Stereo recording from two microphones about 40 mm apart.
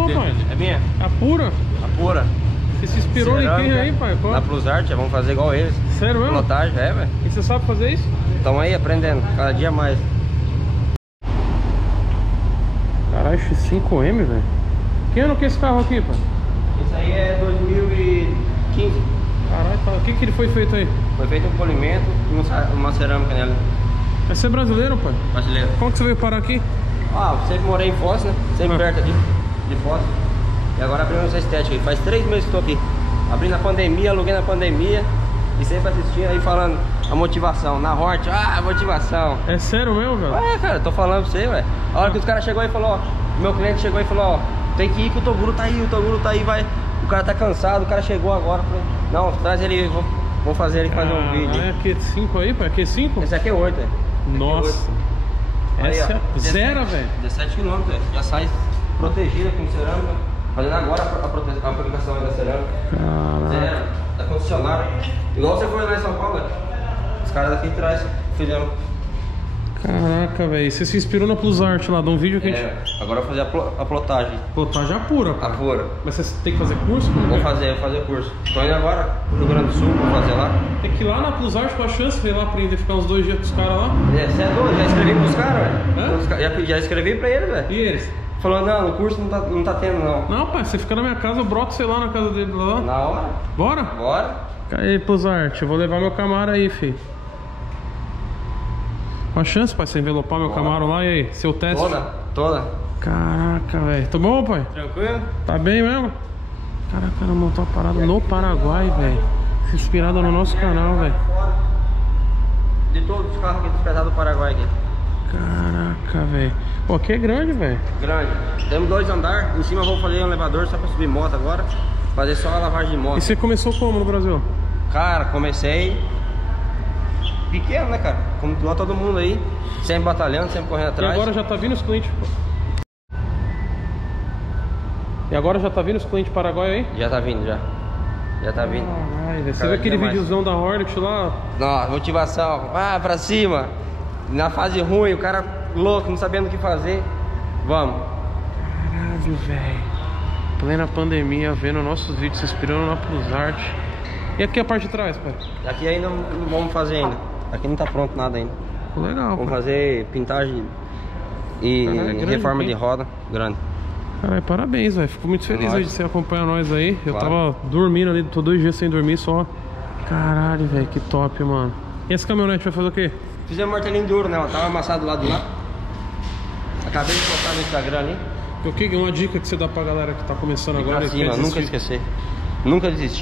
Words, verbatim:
É minha? A pura? A pura. Você se inspirou em quem aí, pai? Qual? Na Plusart, vamos fazer igual eles. Sério mesmo? Pilotagem, é, velho. E você sabe fazer isso? Estamos aí aprendendo, cada dia mais. Caralho, X cinco M, velho. Que ano que é esse carro aqui, pai? Esse aí é dois mil e quinze. Caralho, tá. O que que ele foi feito aí? Foi feito um polimento e uma cerâmica nela. É ser brasileiro, pai? Brasileiro. Como que você veio parar aqui? Ah, sempre morei em Foz, né? Sempre ah. perto aqui, de Foz. E agora abrimos essa estética aí. Faz três meses que estou aqui. Abri na pandemia, aluguei na pandemia. E sempre assistindo aí falando a motivação. Na Hort, ah, motivação. É sério mesmo, velho? É, cara, tô falando pra você, velho. A hora que os caras chegou aí e falou, ó, meu cliente chegou e falou, ó, tem que ir que o Toguro tá aí, o Toguro tá aí, vai. O cara tá cansado, o cara chegou agora. Falei, não, traz ele, vou, vou fazer ele fazer ah, um vídeo. É Q cinco aí, pai? Q cinco? Esse aqui é oito, velho. Nossa. Aí, essa é zero, velho. dezessete quilômetros, velho. Já sai protegida com cerâmica. Fazendo agora a, a, a aplicação da cerâmica. Zero, da concessionária. Igual você foi lá em São Paulo, velho. Os caras daqui atrás fizeram. Caraca, velho. Você se inspirou na Plusart lá, de um vídeo que é, a gente... agora eu vou fazer a, pl a plotagem. Plotagem pura, pô. A pura. Mas você tem que fazer curso? Vou é? fazer, vou fazer curso. Tô indo agora pro Rio Grande do Sul, vou fazer lá. Tem que ir lá na Plusart com a chance de ir lá aprender, ficar uns dois dias com os caras lá. É, você é doido, já escrevi pros caras, velho. Já, já escrevi pra eles, velho. E eles? Falou, não, o curso não tá, não tá tendo, não. Não, pai, você fica na minha casa, eu broto, sei lá, na casa dele lá. Na hora. Bora? Bora. Aí, Plusart, eu vou levar meu Camaro aí, filho. Uma chance, pai, você envelopar meu Bora. Camaro lá e aí, seu teste? Toda, toda. Caraca, velho. Tá bom, pai? Tranquilo? Tá bem mesmo? Caraca, ela montou uma parada no Paraguai, velho. Inspirada no nosso canal, velho. De todos os carros aqui despedados do Paraguai aqui. Caraca, velho. Pô, aqui é grande, velho. Grande. Temos dois andares. Em cima eu vou fazer um elevador só pra subir moto agora. Fazer só a lavagem de moto. E você começou como no Brasil? Cara, comecei pequeno, né, cara? Como igual todo mundo aí. Sempre batalhando, sempre correndo atrás. E agora já tá vindo os clientes, pô. E agora já tá vindo os clientes paraguaios aí? Já tá vindo, já. Já tá vindo. Caralho, você viu aquele videozão da Hornet lá? Não, motivação. Ah, pra cima. Na fase ruim, o cara louco, não sabendo o que fazer. Vamos. Caralho, velho. Plena pandemia, vendo nossos vídeos, se inspirando na Plusart. E aqui a parte de trás, pai? Aqui ainda não vamos fazer ainda. Aqui não tá pronto nada ainda. Legal, vamos pai. fazer pintagem e Caralho, é grande, reforma de roda grande. Caralho, parabéns, velho. Fico muito feliz de você acompanhar nós aí. Eu claro. tava dormindo ali, tô dois dias sem dormir só. Caralho, velho, que top, mano. E essa caminhonete vai fazer o quê? Fizemos martelinho de ouro nela, tava amassado do lado de lá. Acabei de postar no Instagram ali. O que? Uma dica que você dá pra galera que tá começando agora? Cima, nunca esquecer. Nunca desistir.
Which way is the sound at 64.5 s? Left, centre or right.
Right.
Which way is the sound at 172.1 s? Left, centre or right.
Right.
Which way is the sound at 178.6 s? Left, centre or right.
Right.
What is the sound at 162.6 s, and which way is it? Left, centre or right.
Speech, right.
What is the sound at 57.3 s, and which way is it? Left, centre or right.
Speech, centre.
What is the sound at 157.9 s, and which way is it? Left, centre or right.
Speech, right.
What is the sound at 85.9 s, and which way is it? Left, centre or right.
A man's voice, right.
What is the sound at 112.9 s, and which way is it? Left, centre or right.
Speech, right.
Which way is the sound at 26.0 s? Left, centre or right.
Right.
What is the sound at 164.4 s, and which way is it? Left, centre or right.
Speech, right.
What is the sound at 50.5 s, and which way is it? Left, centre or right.
A man's voice, right.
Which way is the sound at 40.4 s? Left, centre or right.
Right.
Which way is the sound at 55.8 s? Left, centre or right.
Right.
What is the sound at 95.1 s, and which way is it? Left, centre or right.
Speech, right.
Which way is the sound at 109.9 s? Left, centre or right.
Right.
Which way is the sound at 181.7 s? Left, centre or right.
Right.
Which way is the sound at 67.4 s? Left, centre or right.
Centre.